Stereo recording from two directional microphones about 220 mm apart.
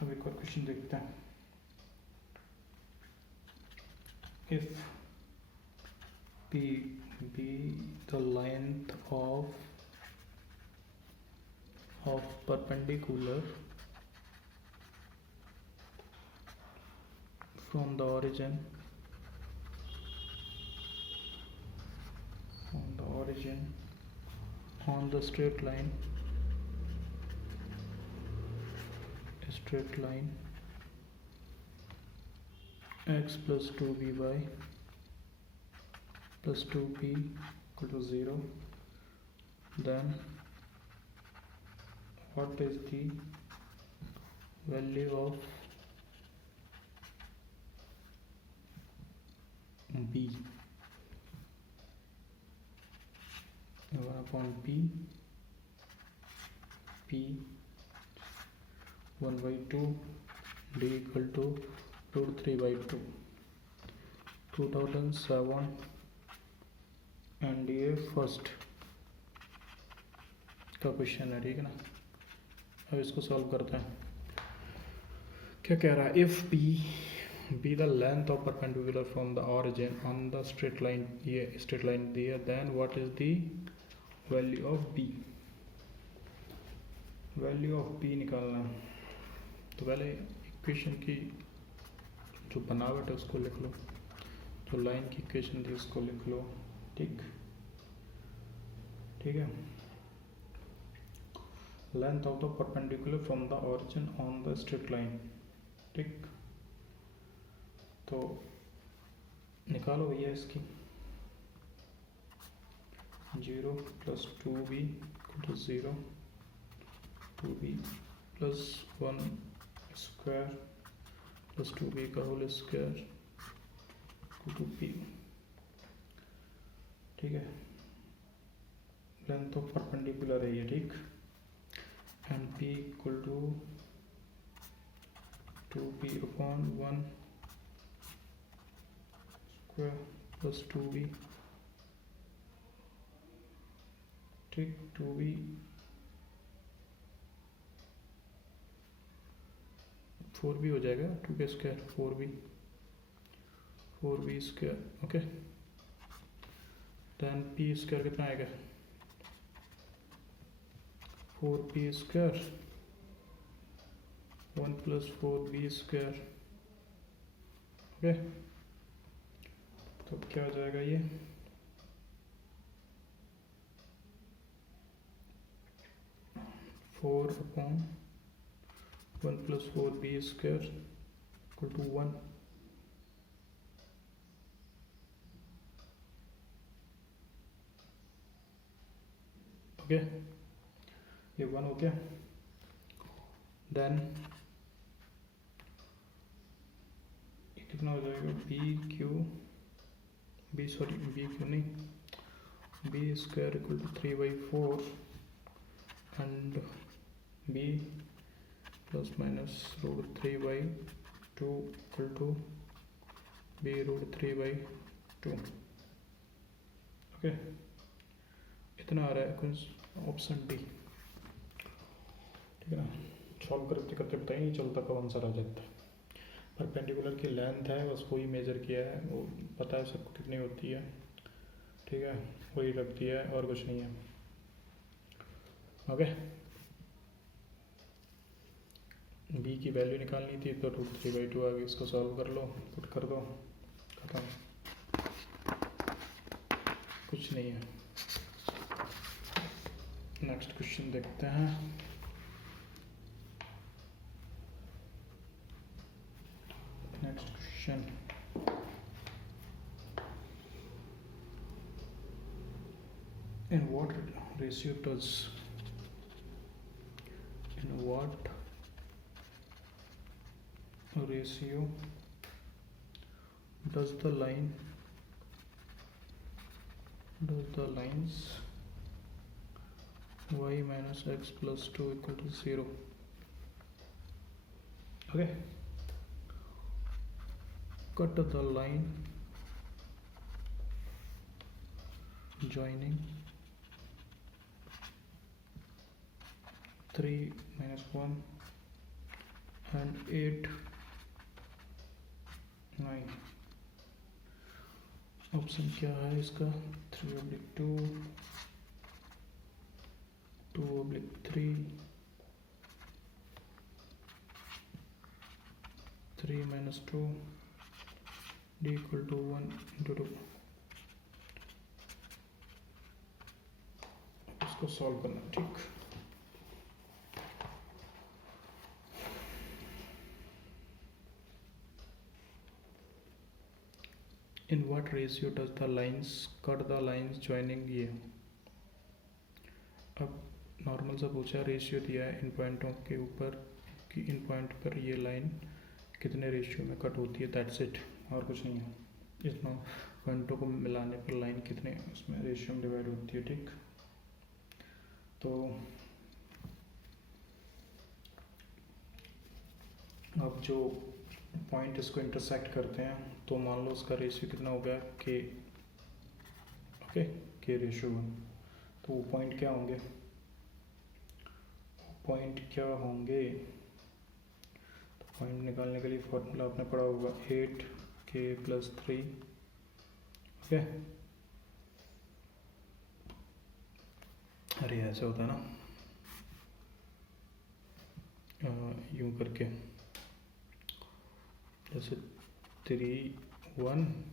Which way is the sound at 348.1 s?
50° left (ahead or behind).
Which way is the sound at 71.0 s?
50° left (ahead or behind).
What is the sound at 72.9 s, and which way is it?
A man's voice, 50° left (ahead or behind).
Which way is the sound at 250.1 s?
45° left (ahead or behind).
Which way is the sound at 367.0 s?
50° left (ahead or behind).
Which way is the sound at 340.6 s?
50° left (ahead or behind).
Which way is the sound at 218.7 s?
45° left (ahead or behind).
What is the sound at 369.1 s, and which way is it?
A man's voice, 50° left (ahead or behind).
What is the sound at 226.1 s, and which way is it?
Speech, 40° left (ahead or behind).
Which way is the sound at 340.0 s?
50° left (ahead or behind).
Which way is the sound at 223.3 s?
35° left (ahead or behind).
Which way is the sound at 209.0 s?
50° left (ahead or behind).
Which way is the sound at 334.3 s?
50° left (ahead or behind).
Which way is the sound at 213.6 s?
50° left (ahead or behind).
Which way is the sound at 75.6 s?
40° left (ahead or behind).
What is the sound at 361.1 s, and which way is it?
A man's voice, 50° left (ahead or behind).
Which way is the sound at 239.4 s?
40° left (ahead or behind).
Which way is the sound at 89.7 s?
50° left (ahead or behind).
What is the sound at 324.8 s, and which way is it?
Speech, 45° left (ahead or behind).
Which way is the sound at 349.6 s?
50° left (ahead or behind).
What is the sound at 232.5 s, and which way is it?
Speech, 40° left (ahead or behind).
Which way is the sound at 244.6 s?
15° right (ahead or behind).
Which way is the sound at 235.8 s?
40° left (ahead or behind).